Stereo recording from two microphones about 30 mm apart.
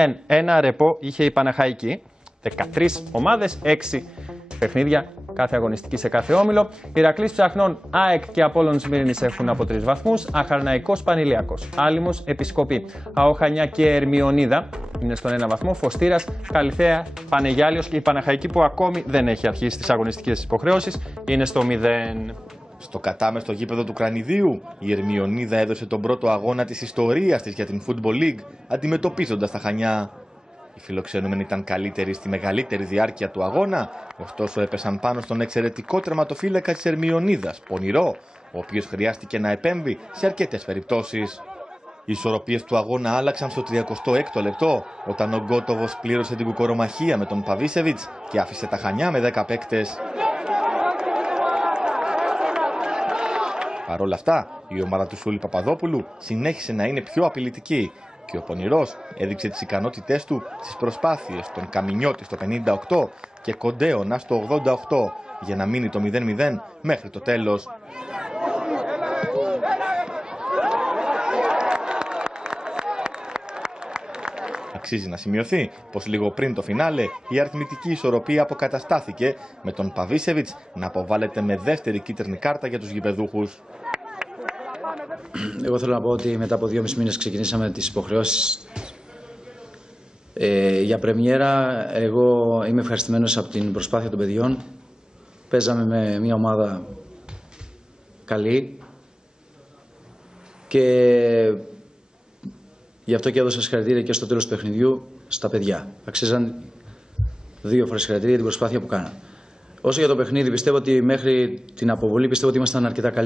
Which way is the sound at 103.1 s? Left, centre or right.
Right.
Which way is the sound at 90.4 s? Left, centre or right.
Right.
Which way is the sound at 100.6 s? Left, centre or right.
Right.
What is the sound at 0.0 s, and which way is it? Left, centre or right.
Speech, right.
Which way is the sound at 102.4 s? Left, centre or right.
Right.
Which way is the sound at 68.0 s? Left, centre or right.
Right.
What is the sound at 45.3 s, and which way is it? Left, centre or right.
A man's voice, right.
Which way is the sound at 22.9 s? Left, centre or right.
Right.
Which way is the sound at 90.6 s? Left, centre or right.
Right.